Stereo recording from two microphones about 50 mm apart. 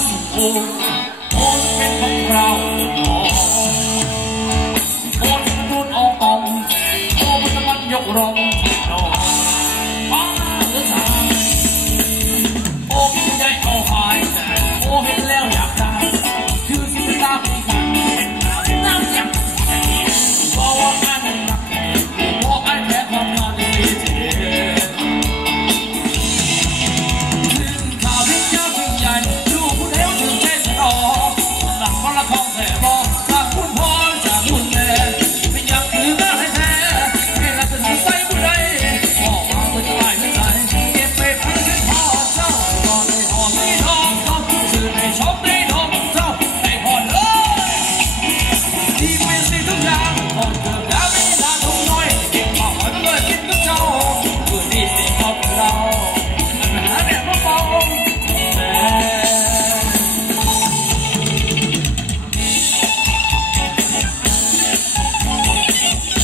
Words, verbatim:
โอ้โอ้เป็นของเราโอ้โอ้จะโดนเอาตองโอ้มันจะมันยกรองโอ้ป้าหรือทางโอ้กินใจเอาหายโอ้เห็นแล้วอยากได้คือสิ่งที่เราไม่กันน้ำยังเพราะว่าอันรักเพราะอันแท้ความน่าดีถึงข่าวถึงยาวถึงใหญ่ดูผู้เลี้ยงถึงใจจะรอหลังวันละครแต่รอจากคุณพ่อจากคุณแม่ไม่อยากถือหน้าให้แท้ให้รักถึงใส่ผู้ใดพ่อมาเมื่อจะไหลเมื่อไหร่เก็บไปพันถึงพ่อเจ้าก่อนในหอมในท้องเขาชื่อในชอบในท้องเจ้าให้พอเลยที่เป็นสิ่งทุกอย่างคนเกิดแล้วไม่นานทุกน้อยเก็บมาหอยเลยกินกับเจ้าเพื่อที่สิ่งของเราหาแบบมาฟ้อง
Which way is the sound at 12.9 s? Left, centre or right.
Left.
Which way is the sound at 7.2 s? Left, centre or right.
Left.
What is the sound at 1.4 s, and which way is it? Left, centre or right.
Music, left.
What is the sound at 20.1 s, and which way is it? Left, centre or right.
Music, left.